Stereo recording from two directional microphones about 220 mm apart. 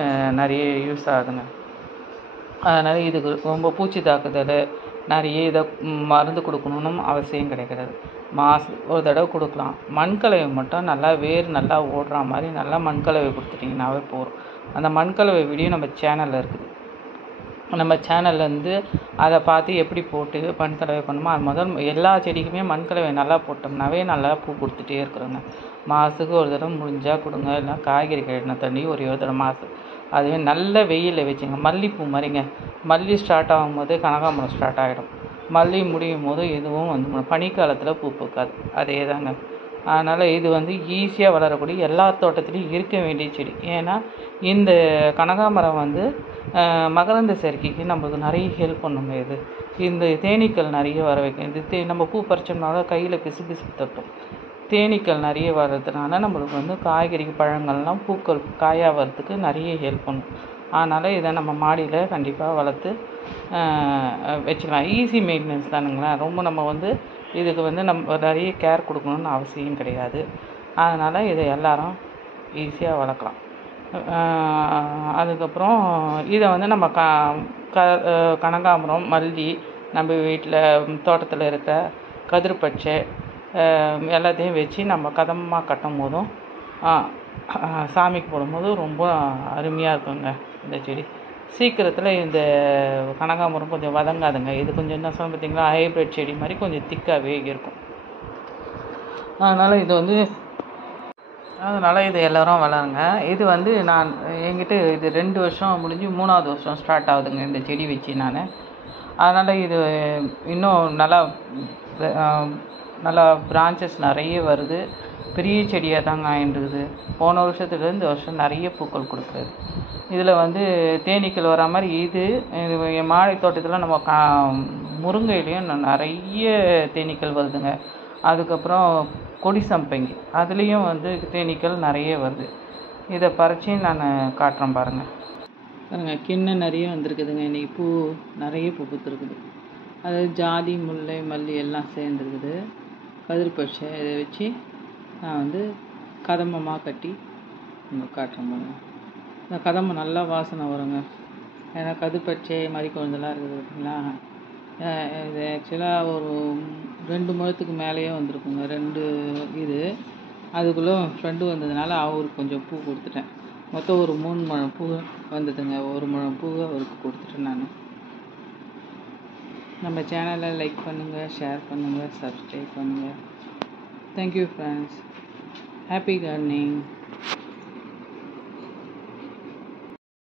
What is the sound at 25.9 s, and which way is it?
A man's voice, 5° right (ahead or behind).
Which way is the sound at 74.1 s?
Centre (ahead or behind).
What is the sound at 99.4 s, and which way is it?
A man's voice, 15° right (ahead or behind).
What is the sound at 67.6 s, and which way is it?
A man's voice, 5° right (ahead or behind).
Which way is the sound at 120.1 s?
10° right (ahead or behind).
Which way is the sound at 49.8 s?
5° right (ahead or behind).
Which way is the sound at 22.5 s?
Centre (ahead or behind).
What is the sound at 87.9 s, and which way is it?
A man's voice, 5° right (ahead or behind).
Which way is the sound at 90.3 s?
5° right (ahead or behind).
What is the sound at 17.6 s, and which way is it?
A man's voice, centre (ahead or behind).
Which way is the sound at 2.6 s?
5° right (ahead or behind).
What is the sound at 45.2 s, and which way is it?
Speech, 5° right (ahead or behind).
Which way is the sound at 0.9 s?
5° right (ahead or behind).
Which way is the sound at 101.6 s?
5° right (ahead or behind).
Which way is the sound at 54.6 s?
Centre (ahead or behind).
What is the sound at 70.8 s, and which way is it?
A man's voice, 5° right (ahead or behind).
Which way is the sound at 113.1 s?
5° right (ahead or behind).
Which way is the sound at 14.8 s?
5° right (ahead or behind).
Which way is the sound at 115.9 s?
10° right (ahead or behind).